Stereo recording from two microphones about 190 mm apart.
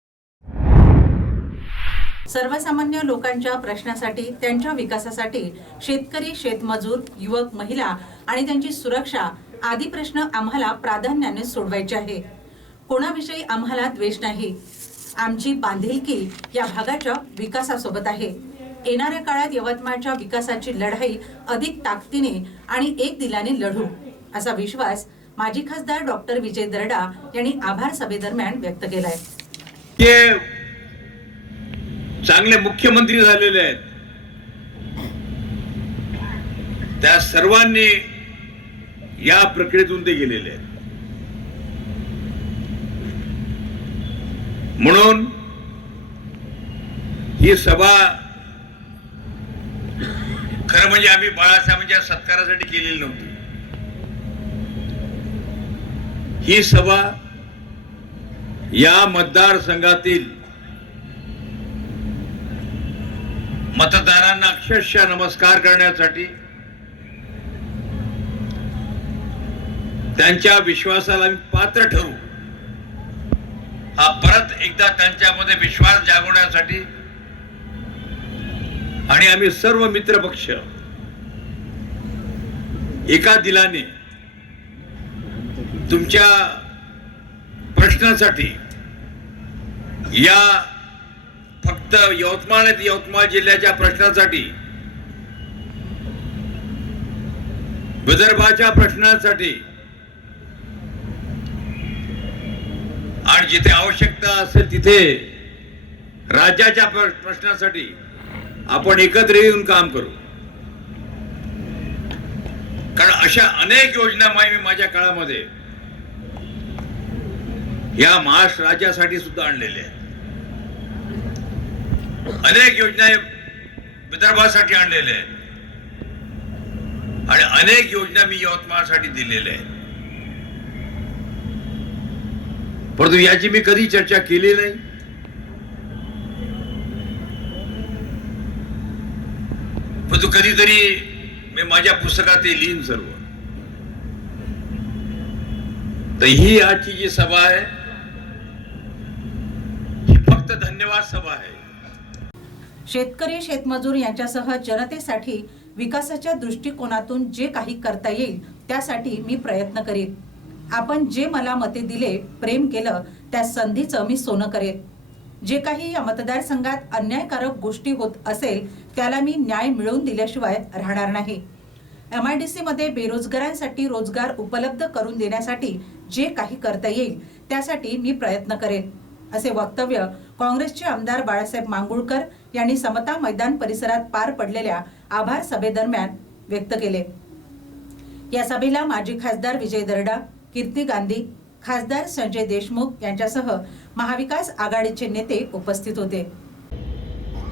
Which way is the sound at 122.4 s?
35° right (ahead or behind).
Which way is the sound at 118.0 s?
35° right (ahead or behind).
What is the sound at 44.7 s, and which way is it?
A man's voice, 40° right (ahead or behind).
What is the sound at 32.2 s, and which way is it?
A man's voice, 45° right (ahead or behind).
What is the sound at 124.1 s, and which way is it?
A man's voice, 35° right (ahead or behind).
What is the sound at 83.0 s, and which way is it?
A man's voice, 35° right (ahead or behind).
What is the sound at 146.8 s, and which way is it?
A man's voice, 60° right (ahead or behind).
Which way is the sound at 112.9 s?
35° right (ahead or behind).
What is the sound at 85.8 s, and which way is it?
A man's voice, 35° right (ahead or behind).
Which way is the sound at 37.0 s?
35° right (ahead or behind).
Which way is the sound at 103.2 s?
35° right (ahead or behind).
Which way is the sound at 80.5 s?
45° right (ahead or behind).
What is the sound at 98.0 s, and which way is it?
A man's voice, 35° right (ahead or behind).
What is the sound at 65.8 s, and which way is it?
A man's voice, 35° right (ahead or behind).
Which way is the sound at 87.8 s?
35° right (ahead or behind).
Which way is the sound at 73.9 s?
35° right (ahead or behind).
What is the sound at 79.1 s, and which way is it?
A man's voice, 40° right (ahead or behind).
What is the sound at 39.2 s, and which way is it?
A man's voice, 40° right (ahead or behind).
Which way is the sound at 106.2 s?
40° right (ahead or behind).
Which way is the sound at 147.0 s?
35° right (ahead or behind).